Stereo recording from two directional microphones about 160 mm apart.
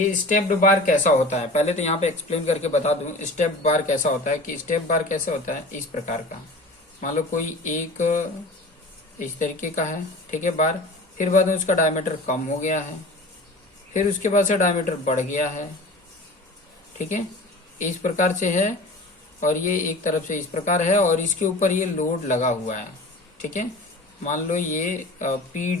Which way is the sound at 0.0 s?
55° left (ahead or behind).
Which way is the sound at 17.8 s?
50° left (ahead or behind).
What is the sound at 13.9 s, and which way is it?
Speech, 50° left (ahead or behind).